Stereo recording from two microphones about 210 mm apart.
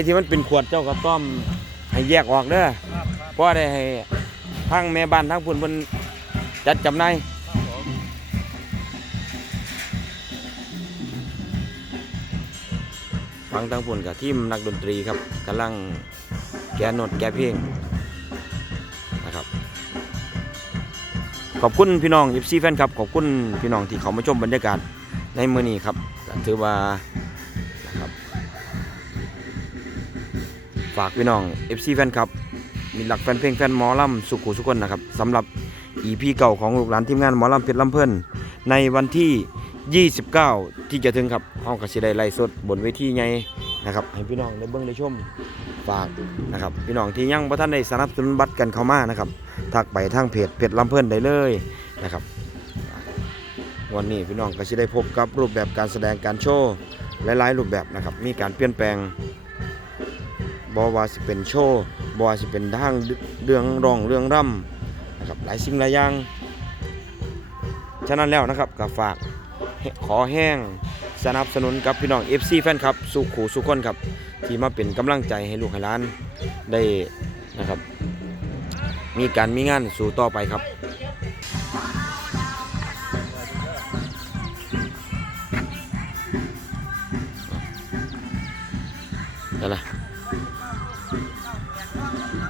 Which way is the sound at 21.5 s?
5° right (ahead or behind).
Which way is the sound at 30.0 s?
60° right (ahead or behind).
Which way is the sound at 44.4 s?
30° right (ahead or behind).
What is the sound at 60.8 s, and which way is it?
Speech, 20° right (ahead or behind).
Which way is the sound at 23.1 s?
5° right (ahead or behind).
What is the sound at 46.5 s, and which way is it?
Speech, 10° right (ahead or behind).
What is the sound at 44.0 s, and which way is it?
Speech, 20° right (ahead or behind).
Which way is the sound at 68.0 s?
10° right (ahead or behind).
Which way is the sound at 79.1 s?
5° right (ahead or behind).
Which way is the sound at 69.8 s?
Centre (ahead or behind).